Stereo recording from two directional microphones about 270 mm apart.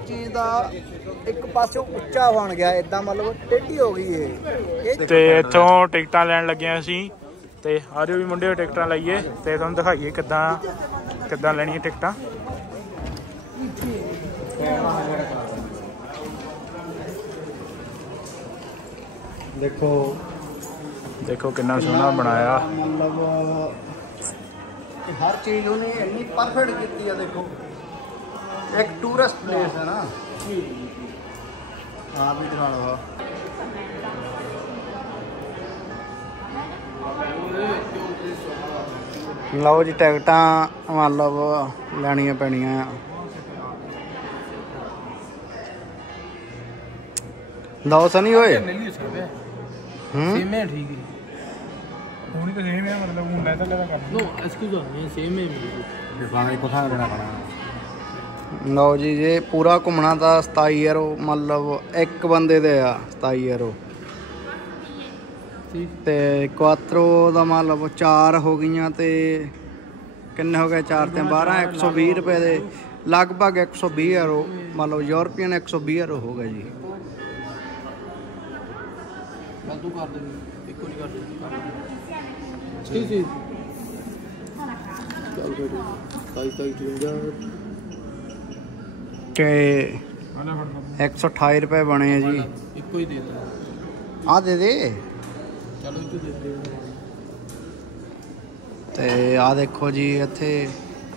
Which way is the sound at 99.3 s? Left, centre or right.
Centre.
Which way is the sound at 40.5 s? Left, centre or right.
Centre.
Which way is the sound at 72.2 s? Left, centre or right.
Right.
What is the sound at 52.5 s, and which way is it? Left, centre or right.
A man's voice, right.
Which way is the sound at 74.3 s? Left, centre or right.
Right.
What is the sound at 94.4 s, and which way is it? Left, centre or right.
Speech, centre.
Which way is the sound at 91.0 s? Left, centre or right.
Centre.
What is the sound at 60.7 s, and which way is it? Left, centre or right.
Speech, centre.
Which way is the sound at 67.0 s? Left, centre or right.
Right.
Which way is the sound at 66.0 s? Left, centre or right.
Centre.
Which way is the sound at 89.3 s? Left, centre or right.
Centre.